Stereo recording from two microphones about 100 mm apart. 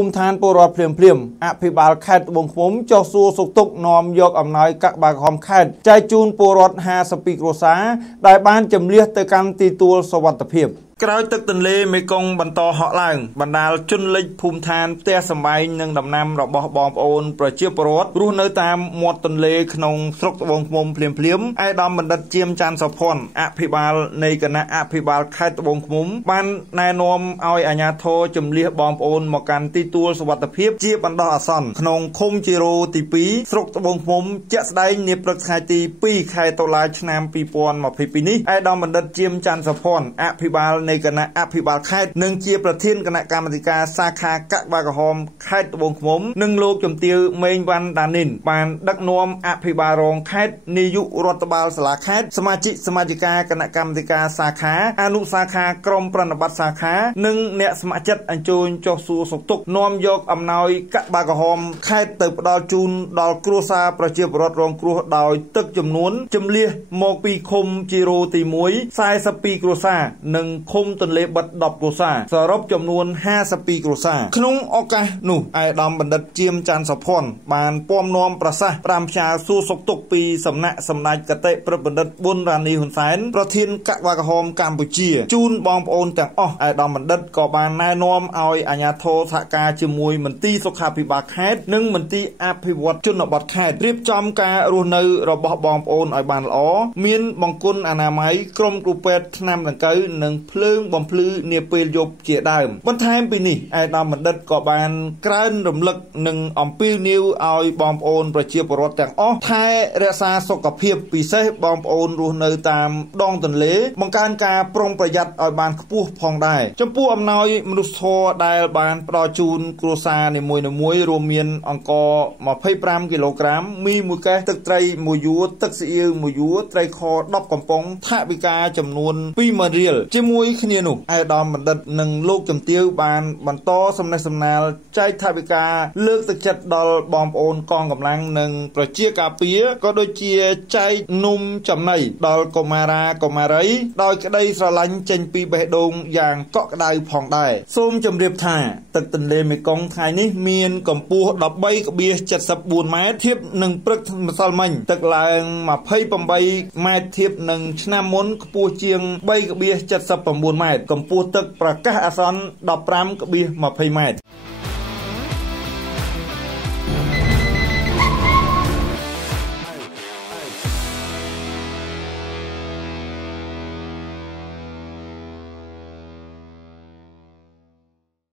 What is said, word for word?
ทานปรอดเปลี่ยนเปลี่ยนอภิบาลแคดวงผมจอซัวสุกตุกนอมยกอำนาจกับบาคอมแคดใจจูนปรอดหาสปีกโรซาได้บ้านจำเลียตการตีตัวสวัสดิเพียบกลายตึกตันเลไม่กงบรรทอเหาะล่างบรรดาจุนเล็กภูมิทานเตะสมัยยังดำน้ำระบบบอมโอนประเจียปรดรู้เนื้อตามหมดตันเลขนงสกวงมเปลี่ยนเปลี่ยนไอ้ดอมบรรดาเจียมจานสะพอนอภิบาลในคณะอภิบาลแคดวงมุมบ้านนายนอมเอาอาญาโทจำเลียบอมโอนมาการตีตัวสวัสดิเพียบเจียบรรดาอัศนขนงคมจิโรตีปีสกวงมุมเจสได้เนปรักไฮตีปีไข่ตลายชนามปีปอนมาปีนี้ไอ้ดอมบรรดาเจียมจานสะพอนอภิบาลในคณะอภิบาลแคดหนึ่งเจียประเทศคณะกรรมการสาขากะบากหอมแคดวงขมหนึ่งโลกจมเตียวเมนวันดานินปานดักนวมอภิบาลรองแคดนิยุรัฐบาลสลาแคดสมาชิกสมาชิกาคณะกรรมการสาขาอนุสาขากรมปฏิบัติสาขาหนึ่งเนสมาชิกอัญจูนจอสูสตุกนวมยกอำนาจกะบากหอมแคดเติบดาวจูนดาวครัวซาประเจียบรถรองครัวดาวตึกจำนวนจำเลียโมปีคมจิโรตีมวยสายสปีครัวซาหนึ่งคมตนเลบัดดอกครัวซาสรุปจำนวนห้าสปีครัวซาขนมโอกาหนูไอ้ดอมบรรดาเจียมจานสะพอนบานป้อมนอมประสาปรามชาสู้สกตุกปีสำนักสำนักกะเตะประบรรดาบุญรานีหุ่นแสนประเทศกะวากหอมกัมพูชีจูนบองโอนแต่งอ้อไอ้ดอมบรรดาก่อบานนายนอมเอาอาญาโทสกาจมวยเหมือนตีสุขาภิบาลแคดหนึ่งเหมือนตีอภิวัตจุนบัตแคดเรียบจำการูนในระบบบองโอนไอ้บานล้อเมียนบองกุลอนามัยกรมกรุเป็ดนำหลังเกยหนึ่งเพลิงบอมพลือเนียเปลยบเจียได้บนไทม์ปีนี้ไอ้ดอมบรรดาก่อบานกล้ารำลึกหนึ่งอมพิวนิวเอาบอมโอนประเชียปรดแต่งอ้อไทยเรศาสกเพียบปีเซ่บอมโอนรูนในตามดองตันเล่บังการการปรองประหยัดเอาบานขปูพองได้จำปูอำนาจมนุษย์โทได้บานปลอจูนกรุซาในมวยในมวยรวมเมียนอังกอมาเพิ่มปรามกิโลกรัมมีมือแก่ตึกไตรมือยูตึกเสียมือยูไตรคอดอกกำปองท่าบิกาจำนวนปีมาเรียลเจมวยขณีนุไอ้ดอมบรรดาหนึ่งโลกจำเตียวบานบรรโตสำนักสำนักใจท่าบิกาเลือกตึกจัดดอลบอมโอนกองกำลังหนึ่งประเจียกาเปียก็โดยเจียใจนุ่มจำในดอลกมารากมาไรโดยกระไดสลันเจนปีเบดงอย่างเกาะกระไดผ่องได้ส้มจำเรียบท่าตึกตันเลไม่กองไทยนี้เมียนกับปูดอกใบกับเบียจัดสับบูนไม้เทียบหนึ่งปรึกมาซาลมันตึกลายมาเพิ่มปมใบไม้เทียบหนึ่งชนะมนกับปูเจียงใบกับเบียจัดสับปมบูนไม้กับปูตึกประกาศอาสันดอกปรามกับเบียมาเพิ่มไม้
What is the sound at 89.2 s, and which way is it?
Speech, 35° right (ahead or behind).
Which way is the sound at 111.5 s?
35° right (ahead or behind).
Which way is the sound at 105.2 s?
45° right (ahead or behind).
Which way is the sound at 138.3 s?
50° right (ahead or behind).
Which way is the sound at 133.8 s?
40° right (ahead or behind).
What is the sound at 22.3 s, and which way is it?
Speech, 25° right (ahead or behind).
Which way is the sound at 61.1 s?
35° right (ahead or behind).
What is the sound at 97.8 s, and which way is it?
Speech, 40° right (ahead or behind).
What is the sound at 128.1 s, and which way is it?
A man's voice, 55° right (ahead or behind).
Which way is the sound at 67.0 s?
25° right (ahead or behind).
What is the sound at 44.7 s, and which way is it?
Speech, 25° right (ahead or behind).